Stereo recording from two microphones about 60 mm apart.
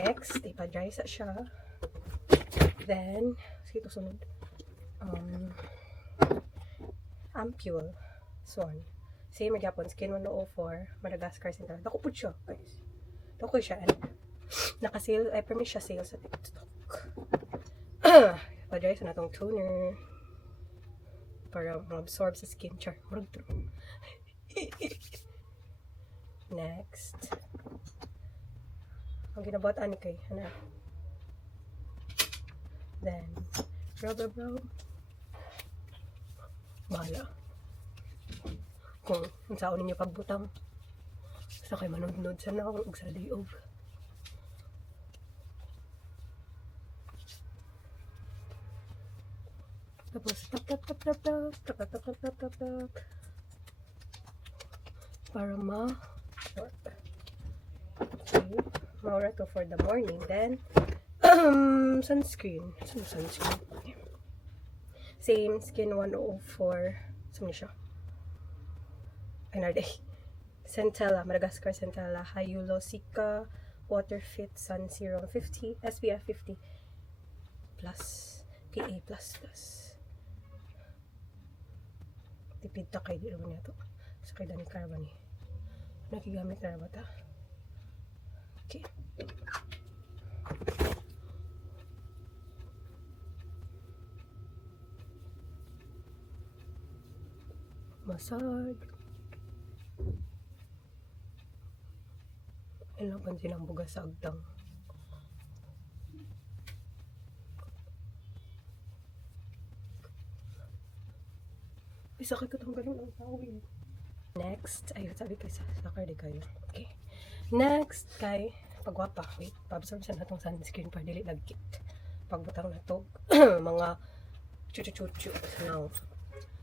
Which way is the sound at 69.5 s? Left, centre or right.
Centre.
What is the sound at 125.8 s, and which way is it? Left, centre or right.
Speech, right.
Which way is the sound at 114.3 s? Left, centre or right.
Centre.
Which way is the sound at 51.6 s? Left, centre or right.
Centre.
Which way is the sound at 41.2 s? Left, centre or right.
Centre.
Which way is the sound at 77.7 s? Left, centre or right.
Centre.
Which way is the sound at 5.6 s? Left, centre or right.
Centre.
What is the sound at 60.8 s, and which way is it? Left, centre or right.
Speech, centre.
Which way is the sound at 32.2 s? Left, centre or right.
Centre.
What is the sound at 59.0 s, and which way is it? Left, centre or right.
Speech, centre.